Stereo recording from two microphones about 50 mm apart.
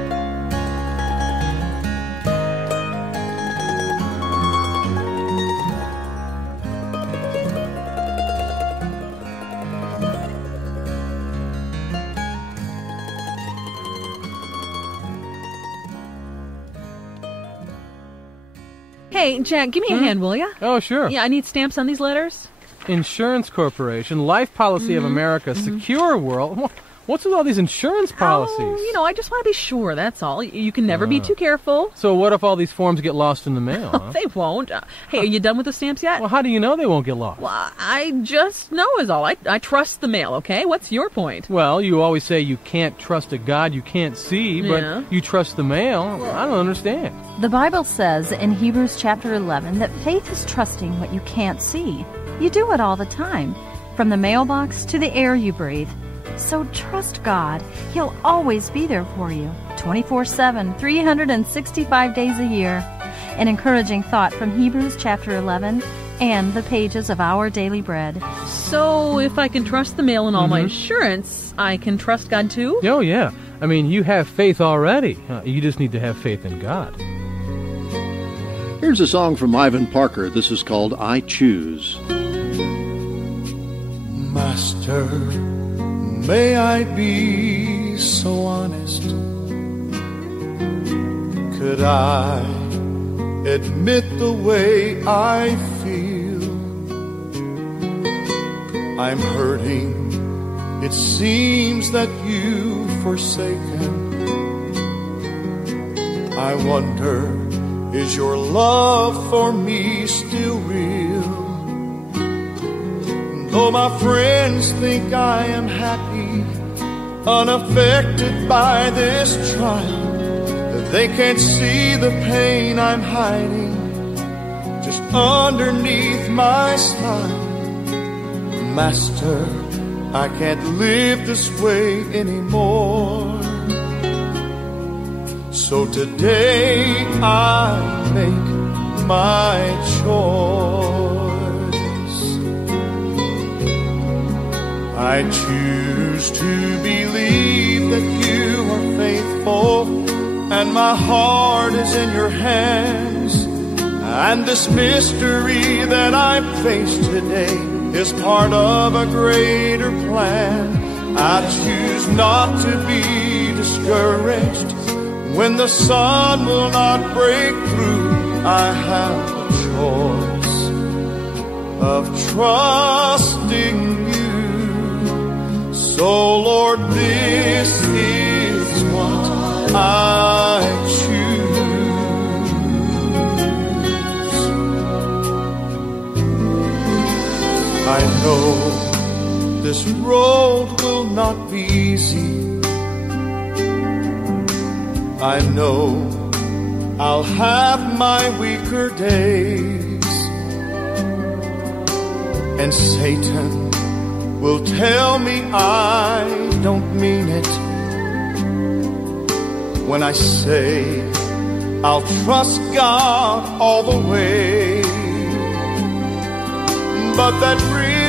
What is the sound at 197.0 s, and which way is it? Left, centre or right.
Music, right.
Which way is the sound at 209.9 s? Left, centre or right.
Right.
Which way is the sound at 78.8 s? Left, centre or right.
Right.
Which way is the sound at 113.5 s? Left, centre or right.
Right.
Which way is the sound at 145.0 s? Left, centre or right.
Right.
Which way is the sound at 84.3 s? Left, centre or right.
Right.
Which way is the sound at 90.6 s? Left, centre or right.
Right.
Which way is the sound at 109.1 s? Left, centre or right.
Right.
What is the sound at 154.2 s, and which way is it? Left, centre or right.
Music, right.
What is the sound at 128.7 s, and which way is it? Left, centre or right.
Music, right.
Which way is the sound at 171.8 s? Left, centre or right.
Right.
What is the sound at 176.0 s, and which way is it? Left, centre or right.
Music, right.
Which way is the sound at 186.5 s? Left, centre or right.
Right.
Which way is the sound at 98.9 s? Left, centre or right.
Right.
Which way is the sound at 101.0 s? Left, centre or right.
Right.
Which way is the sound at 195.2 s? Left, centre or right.
Right.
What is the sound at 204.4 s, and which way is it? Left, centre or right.
Music, right.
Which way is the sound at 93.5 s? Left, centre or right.
Right.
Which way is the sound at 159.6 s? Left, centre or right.
Right.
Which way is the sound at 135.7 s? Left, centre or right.
Right.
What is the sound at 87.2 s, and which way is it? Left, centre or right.
Music, right.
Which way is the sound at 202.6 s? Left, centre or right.
Right.